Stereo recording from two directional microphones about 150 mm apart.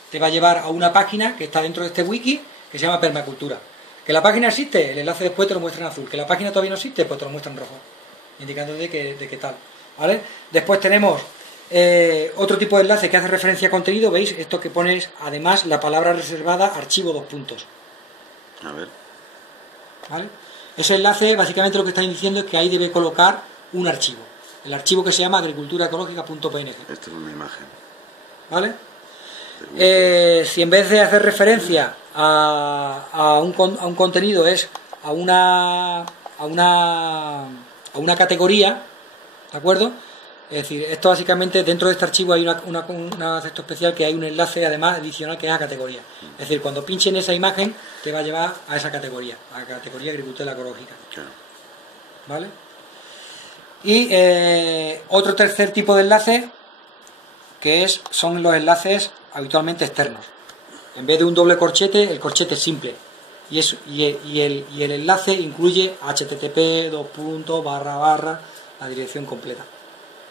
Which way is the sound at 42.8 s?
35° left (ahead or behind).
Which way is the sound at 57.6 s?
50° left (ahead or behind).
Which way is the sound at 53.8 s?
55° left (ahead or behind).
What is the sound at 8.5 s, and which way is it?
Speech, 40° left (ahead or behind).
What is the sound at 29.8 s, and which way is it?
Speech, 50° left (ahead or behind).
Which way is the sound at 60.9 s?
40° left (ahead or behind).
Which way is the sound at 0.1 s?
50° left (ahead or behind).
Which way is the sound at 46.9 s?
45° left (ahead or behind).